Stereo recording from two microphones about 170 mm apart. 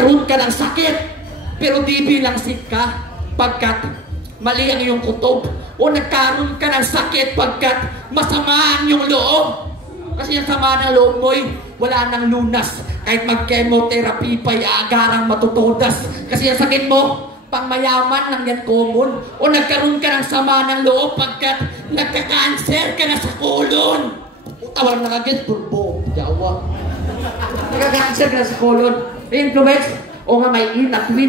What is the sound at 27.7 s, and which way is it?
A woman's voice, 55° right (ahead or behind).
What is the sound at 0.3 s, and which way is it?
A man's voice, 75° right (ahead or behind).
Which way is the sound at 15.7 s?
65° right (ahead or behind).